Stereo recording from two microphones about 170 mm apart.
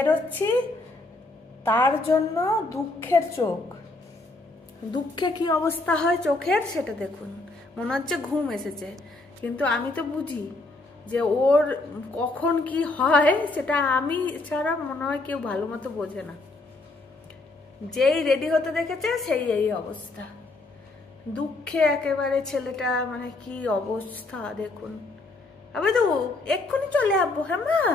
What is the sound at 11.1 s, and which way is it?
Speech, 10° left (ahead or behind).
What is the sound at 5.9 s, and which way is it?
A woman's voice, 5° left (ahead or behind).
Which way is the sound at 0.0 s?
10° left (ahead or behind).